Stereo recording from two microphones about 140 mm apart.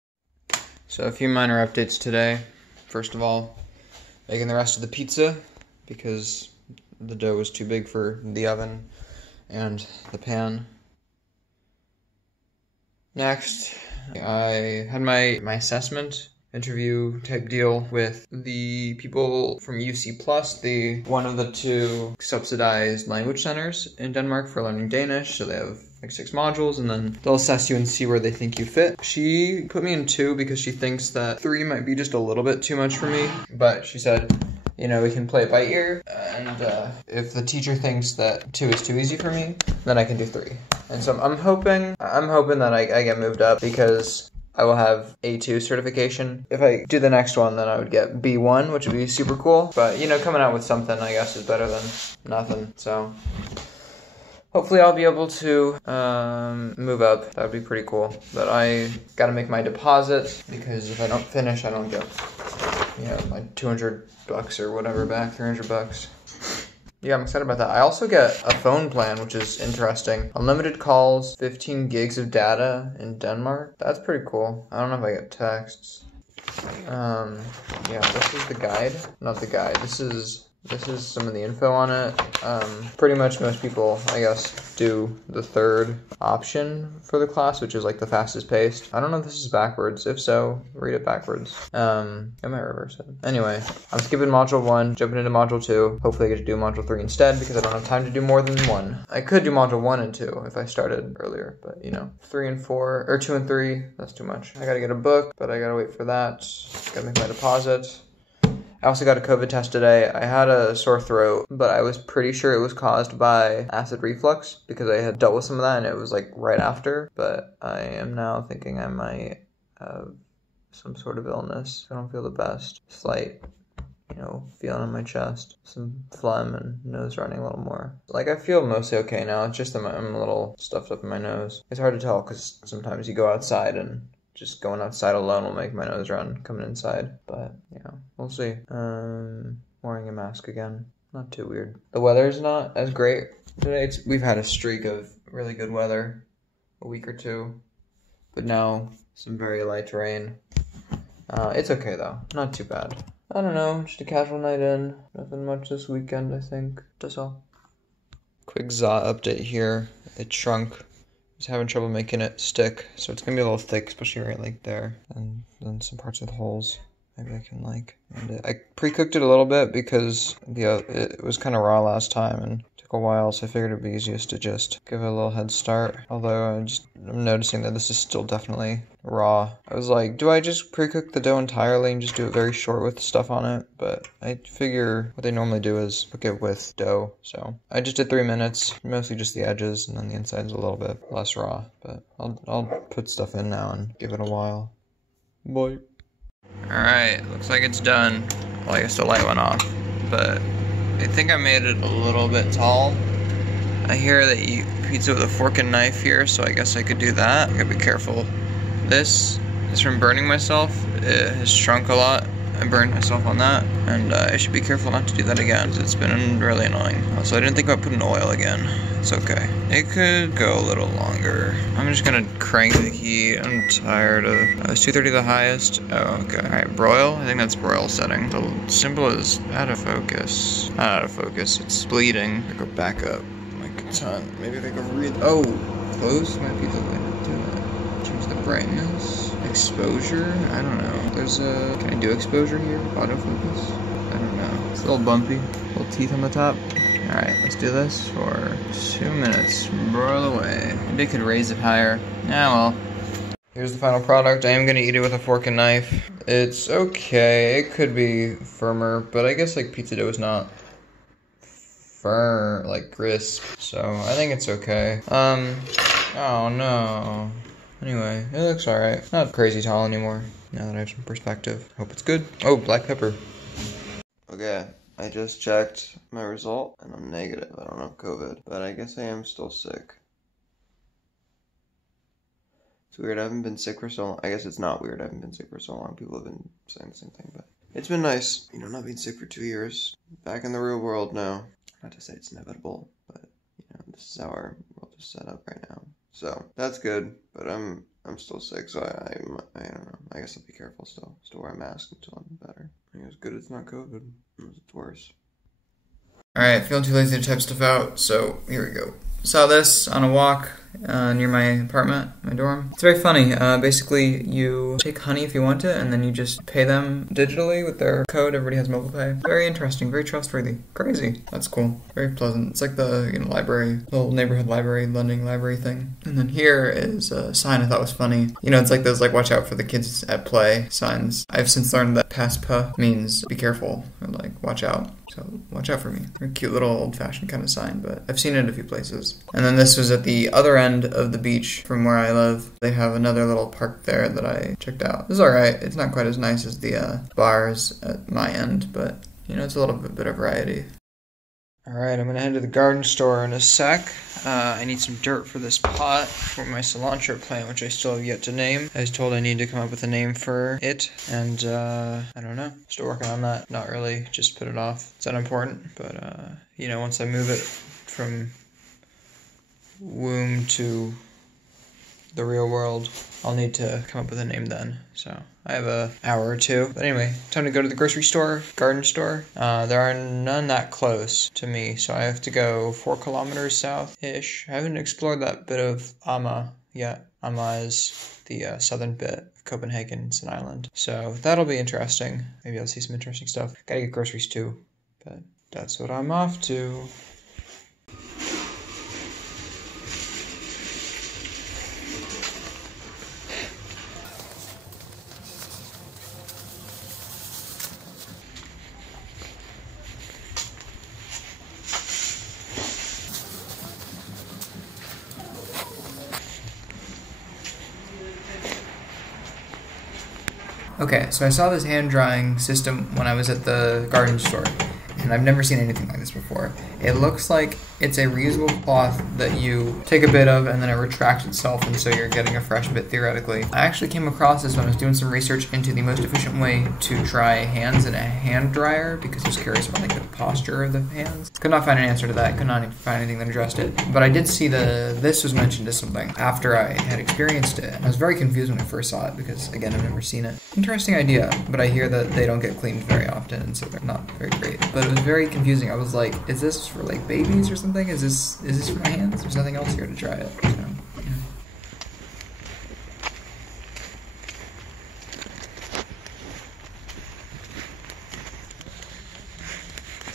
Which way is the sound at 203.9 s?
20° right (ahead or behind).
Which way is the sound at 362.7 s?
20° left (ahead or behind).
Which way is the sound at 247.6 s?
25° right (ahead or behind).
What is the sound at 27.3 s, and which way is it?
Speech, 15° right (ahead or behind).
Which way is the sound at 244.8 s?
25° right (ahead or behind).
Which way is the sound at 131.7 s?
5° left (ahead or behind).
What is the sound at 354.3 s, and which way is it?
Speech, 25° left (ahead or behind).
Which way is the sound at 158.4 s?
5° left (ahead or behind).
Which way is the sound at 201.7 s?
25° right (ahead or behind).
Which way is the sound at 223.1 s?
15° right (ahead or behind).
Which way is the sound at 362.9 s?
Centre (ahead or behind).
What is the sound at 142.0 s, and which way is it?
Speech, 20° left (ahead or behind).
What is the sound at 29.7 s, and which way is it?
A man's voice, 5° right (ahead or behind).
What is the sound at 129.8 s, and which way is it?
Speech, 10° left (ahead or behind).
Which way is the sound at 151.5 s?
Centre (ahead or behind).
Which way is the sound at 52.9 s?
10° left (ahead or behind).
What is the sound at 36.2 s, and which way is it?
A man's voice, centre (ahead or behind).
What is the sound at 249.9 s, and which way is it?
Speech, centre (ahead or behind).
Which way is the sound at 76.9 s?
Centre (ahead or behind).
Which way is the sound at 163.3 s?
20° right (ahead or behind).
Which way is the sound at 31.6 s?
10° right (ahead or behind).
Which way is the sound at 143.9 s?
25° left (ahead or behind).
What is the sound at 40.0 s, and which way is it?
Speech, 25° left (ahead or behind).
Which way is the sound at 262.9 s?
10° left (ahead or behind).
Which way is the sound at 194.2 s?
40° left (ahead or behind).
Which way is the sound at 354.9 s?
10° left (ahead or behind).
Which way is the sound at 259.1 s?
5° left (ahead or behind).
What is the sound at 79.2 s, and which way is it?
Speech, 25° left (ahead or behind).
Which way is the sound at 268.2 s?
25° left (ahead or behind).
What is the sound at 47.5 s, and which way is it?
Speech, 10° left (ahead or behind).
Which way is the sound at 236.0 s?
25° right (ahead or behind).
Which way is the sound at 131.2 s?
15° left (ahead or behind).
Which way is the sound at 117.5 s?
Centre (ahead or behind).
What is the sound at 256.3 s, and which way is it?
Speech, 5° left (ahead or behind).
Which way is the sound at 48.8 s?
Centre (ahead or behind).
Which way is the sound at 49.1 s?
20° left (ahead or behind).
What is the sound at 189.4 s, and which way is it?
Speech, 15° left (ahead or behind).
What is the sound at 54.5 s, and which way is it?
Speech, 20° left (ahead or behind).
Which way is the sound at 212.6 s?
15° right (ahead or behind).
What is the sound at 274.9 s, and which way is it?
Speech, 20° left (ahead or behind).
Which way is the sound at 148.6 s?
55° left (ahead or behind).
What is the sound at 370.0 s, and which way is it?
Speech, 5° left (ahead or behind).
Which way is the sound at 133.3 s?
20° left (ahead or behind).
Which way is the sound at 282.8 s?
10° left (ahead or behind).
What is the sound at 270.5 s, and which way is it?
Speech, 5° right (ahead or behind).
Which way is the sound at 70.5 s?
Centre (ahead or behind).